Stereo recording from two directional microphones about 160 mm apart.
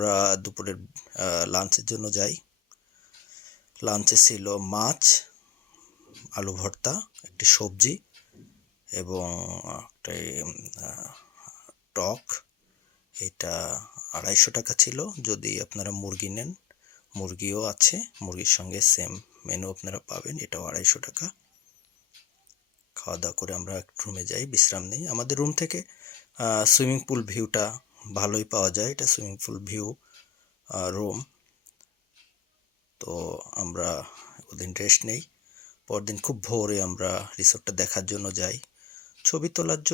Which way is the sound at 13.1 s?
20° left (ahead or behind).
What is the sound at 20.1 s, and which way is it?
Speech, 20° left (ahead or behind).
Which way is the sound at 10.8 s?
15° left (ahead or behind).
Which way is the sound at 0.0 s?
20° left (ahead or behind).